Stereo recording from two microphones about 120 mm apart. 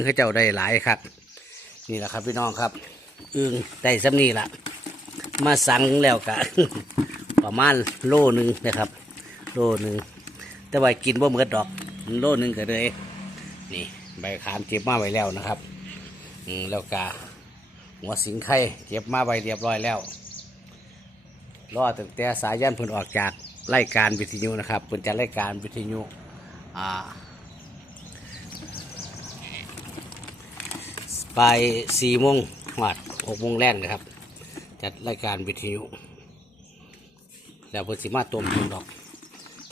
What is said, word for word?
เขาเจ้าได้หลายครับนี่แหละครับพี่น้องครับอึ่งได้ซ้ำนี่ละมาสั่งแล้วกะ ประมาณโลหนึ่งนะครับโลหนึ่งแต่ว่ากินบ่เหมือนดอกโลหนึ่งก็เลยนี่ใบขามเก็บมาไว้แล้วนะครับอืมแล้วกะหัวสิงไข่เก็บมาไว้เรียบร้อยแล้วรอตั้งแต่สายันเพิ่นออกจากรายการวิทยุนะครับเพิ่นจัดรายการวิทยุอ่าไปสี่โมงหวัดหกโมงแรกนะครับจัดรายการวิทยุแล้วเพิ่นสิมาต้มดอก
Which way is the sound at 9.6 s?
Centre (ahead or behind).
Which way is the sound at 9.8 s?
15° left (ahead or behind).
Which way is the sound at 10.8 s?
Centre (ahead or behind).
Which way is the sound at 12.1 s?
15° left (ahead or behind).